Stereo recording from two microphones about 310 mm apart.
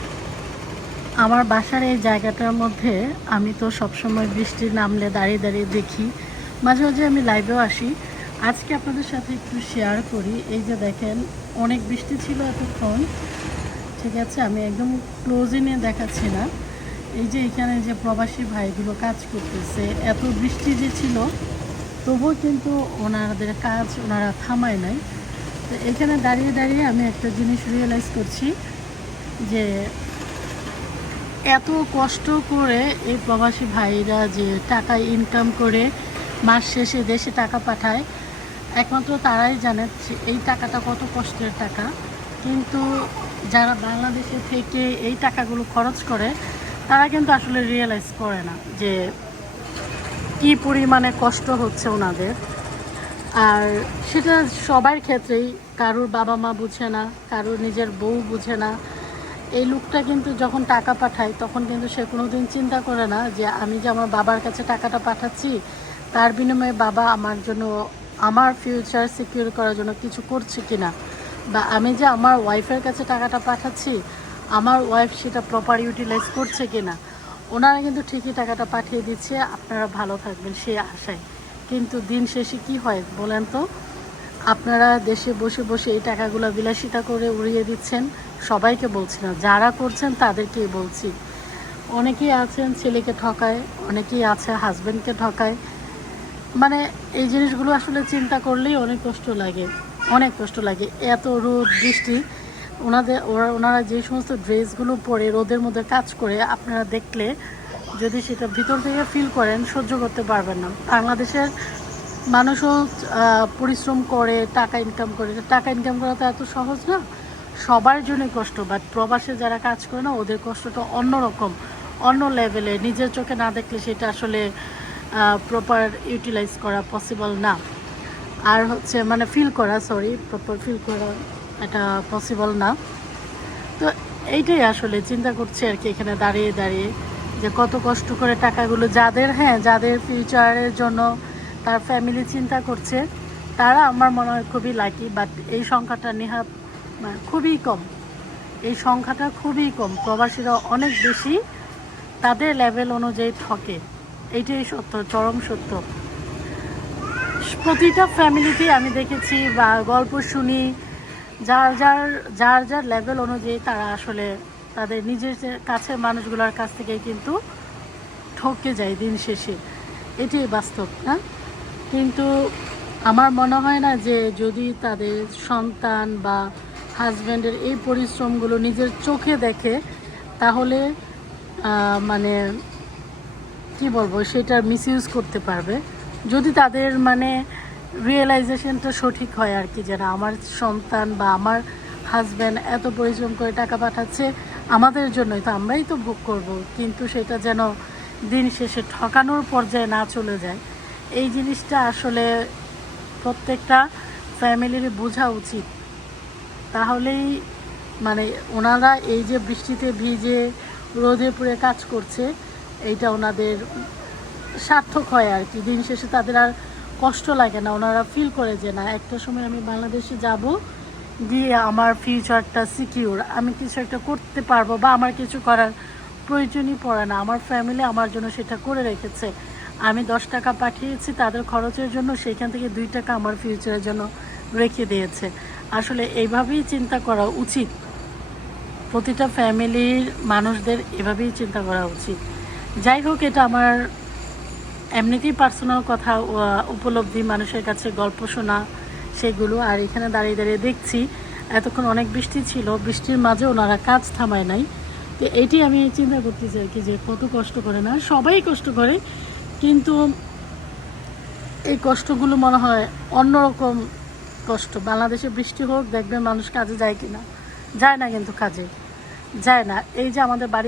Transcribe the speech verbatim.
আমার বাসার এই জায়গাটার মধ্যে আমি তো সবসময় বৃষ্টি নামলে দাঁড়িয়ে দাঁড়িয়ে দেখি, মাঝে মাঝে আমি লাইভেও আসি। আজকে আপনাদের সাথে একটু শেয়ার করি। এই যে দেখেন অনেক বৃষ্টি ছিল এতক্ষণ, ঠিক আছে, আমি একদম ক্লোজে নিয়ে দেখাচ্ছি না। এই যে এখানে যে প্রবাসী ভাইগুলো কাজ করতেছে, এত বৃষ্টি যে ছিল তবুও কিন্তু ওনাদের কাজ ওনারা থামায় নাই। তো এখানে দাঁড়িয়ে দাঁড়িয়ে আমি একটা জিনিস রিয়েলাইজ করছি যে এত কষ্ট করে এই প্রবাসী ভাইরা যে টাকা ইনকাম করে মাস শেষে দেশে টাকা পাঠায়, একমাত্র তারাই জানে এই টাকাটা কত কষ্টের টাকা। কিন্তু যারা বাংলাদেশে থেকে এই টাকাগুলো খরচ করে তারা কিন্তু আসলে রিয়েলাইজ করে না যে কী পরিমাণে কষ্ট হচ্ছে ওনাদের। আর সেটা সবার ক্ষেত্রেই, কারোর বাবা মা বুঝে না, কারোর নিজের বউ বুঝে না। এই লোকটা কিন্তু যখন টাকা পাঠায় তখন কিন্তু সে কোনো দিন চিন্তা করে না যে আমি যে আমার বাবার কাছে টাকাটা পাঠাচ্ছি তার বিনিময়ে বাবা আমার জন্য, আমার ফিউচার সিকিউর করার জন্য কিছু করছে কিনা, বা আমি যে আমার ওয়াইফের কাছে টাকাটা পাঠাচ্ছি আমার ওয়াইফ সেটা প্রপার ইউটিলাইজ করছে কিনা। ওনারা কিন্তু ঠিকই টাকাটা পাঠিয়ে দিচ্ছে, আপনারা ভালো থাকবেন সেই আশায়। কিন্তু দিন শেষে কি হয় বলেন তো, আপনারা দেশে বসে বসে এই টাকাগুলো বিলাসিতা করে উড়িয়ে দিচ্ছেন। সবাইকে বলছি না, যারা করছেন তাদেরকেই বলছি। অনেকেই আছেন ছেলেকে ঠকায়, অনেকেই আছে হাজব্যান্ডকে ঠকায়। মানে এই জিনিসগুলো আসলে চিন্তা করলেই অনেক কষ্ট লাগে, অনেক কষ্ট লাগে। এত রোদ বৃষ্টি, ওনাদের ওরা ওনারা যে সমস্ত ড্রেসগুলো পরে রোদের মধ্যে কাজ করে, আপনারা দেখলে যদি সেটা ভিতর থেকে ফিল করেন সহ্য করতে পারবেন না। বাংলাদেশের মানুষও পরিশ্রম করে টাকা ইনকাম করে, টাকা ইনকাম করা তো এত সহজ না, সবার জন্যই কষ্ট। বাট প্রবাসে যারা কাজ করে না ওদের কষ্টটা অন্যরকম, অন্য লেভেলে। নিজের চোখে না দেখলে সেটা আসলে প্রপার ইউটিলাইজ করা পসিবল না। আর হচ্ছে মানে ফিল করা, সরি প্রপার ফিল করা এটা পসিবল না। তো এইটাই আসলে চিন্তা করছি আর কি এখানে দাঁড়িয়ে দাঁড়িয়ে, যে কত কষ্ট করে টাকাগুলো যাদের, হ্যাঁ যাদের ফিউচারের জন্য তার ফ্যামিলি চিন্তা করছে তারা আমার মনে হয় খুবই লাকি। বাট এই সংখ্যাটা নেহাত মানে খুবই কম, এই সংখ্যাটা খুবই কম। প্রবাসীরা অনেক বেশি তাদের লেভেল অনুযায়ী ঠকে, এইটাই সত্য, চরম সত্য। প্রতিটা ফ্যামিলিতেই আমি দেখেছি বা গল্প শুনি, যার যার যার যার লেভেল অনুযায়ী তারা আসলে তাদের নিজের কাছের মানুষগুলোর কাছ থেকে কিন্তু ঠকে যায় দিন শেষে, এটাই বাস্তব না। কিন্তু আমার মনে হয় না যে যদি তাদের সন্তান বা হাজব্যান্ডের এই পরিশ্রমগুলো নিজের চোখে দেখে তাহলে মানে কি বলবো সেটার মিসইউজ করতে পারবে। যদি তাদের মানে রিয়েলাইজেশনটা সঠিক হয় আর কি, যেন আমার সন্তান বা আমার হাজব্যান্ড এত পরিশ্রম করে টাকা পাঠাচ্ছে আমাদের জন্যই, তো আমরাই তো ভোগ করব, কিন্তু সেটা যেন দিন শেষে ঠকানোর পর্যায়ে না চলে যায়। এই জিনিসটা আসলে প্রত্যেকটা ফ্যামিলির বোঝা উচিত। তাহলেই মানে ওনারা এই যে বৃষ্টিতে ভিজে রোদে পুড়ে কাজ করছে এইটা ওনাদের সার্থক হয় আর কি। দিন শেষে তাদের আর কষ্ট লাগে না, ওনারা ফিল করে যে না একটা সময় আমি বাংলাদেশে যাব, গিয়ে আমার ফিউচারটা সিকিউর, আমি কিছু একটা করতে পারবো বা আমার কিছু করার প্রয়োজনই পড়ে না। আমার ফ্যামিলি আমার জন্য সেটা করে রেখেছে। আমি দশ টাকা পাঠিয়েছি তাদের খরচের জন্য, সেইখান থেকে দুই টাকা আমার ফিউচারের জন্য রেখে দিয়েছে। আসলে এইভাবেই চিন্তা করা উচিত, প্রতিটা ফ্যামিলির মানুষদের এভাবেই চিন্তা করা উচিত। যাই হোক, এটা আমার এমনিতেই পার্সোনাল কথা, উপলব্ধি, মানুষের কাছে গল্প শোনা সেগুলো। আর এখানে দাঁড়িয়ে দাঁড়িয়ে দেখছি এতক্ষণ অনেক বৃষ্টি ছিল, বৃষ্টির মাঝে ওনারা কাজ থামায় নাই। তো এইটি আমি চিন্তা করতেছি আর কি, যে কত কষ্ট করে না, সবাই কষ্ট করে, কিন্তু এই কষ্টগুলো মনে হয় অন্যরকম কষ্ট। বাংলাদেশে বৃষ্টি হোক দেখবেন মানুষ কাজে যায় কিনা, যায় না, কিন্তু কাজে যায় না। এই যে আমাদের বাড়ি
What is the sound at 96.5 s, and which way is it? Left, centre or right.
Speech, centre.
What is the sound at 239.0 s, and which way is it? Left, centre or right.
Speech, centre.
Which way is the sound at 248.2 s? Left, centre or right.
Centre.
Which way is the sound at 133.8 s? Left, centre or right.
Centre.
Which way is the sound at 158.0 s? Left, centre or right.
Centre.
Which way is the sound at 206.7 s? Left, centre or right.
Centre.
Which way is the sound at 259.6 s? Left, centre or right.
Centre.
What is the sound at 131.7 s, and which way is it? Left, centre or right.
Speech, centre.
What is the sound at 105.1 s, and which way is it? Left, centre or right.
Speech, centre.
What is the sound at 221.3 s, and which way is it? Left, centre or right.
Speech, centre.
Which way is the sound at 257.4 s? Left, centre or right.
Left.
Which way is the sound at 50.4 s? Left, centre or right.
Centre.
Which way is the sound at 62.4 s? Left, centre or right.
Centre.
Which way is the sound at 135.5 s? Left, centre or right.
Centre.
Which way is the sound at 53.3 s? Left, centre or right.
Centre.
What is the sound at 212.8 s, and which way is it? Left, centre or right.
Speech, centre.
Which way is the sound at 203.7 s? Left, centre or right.
Centre.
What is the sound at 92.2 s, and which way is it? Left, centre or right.
Speech, centre.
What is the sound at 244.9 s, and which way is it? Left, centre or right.
Speech, centre.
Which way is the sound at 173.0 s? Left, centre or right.
Centre.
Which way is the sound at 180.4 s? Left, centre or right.
Centre.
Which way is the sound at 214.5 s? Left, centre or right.
Centre.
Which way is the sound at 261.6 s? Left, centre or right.
Centre.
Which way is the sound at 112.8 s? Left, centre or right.
Centre.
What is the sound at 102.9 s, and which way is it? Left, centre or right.
Speech, centre.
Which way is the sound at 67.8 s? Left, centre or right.
Centre.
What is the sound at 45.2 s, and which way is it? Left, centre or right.
A woman's voice, centre.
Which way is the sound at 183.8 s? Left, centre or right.
Centre.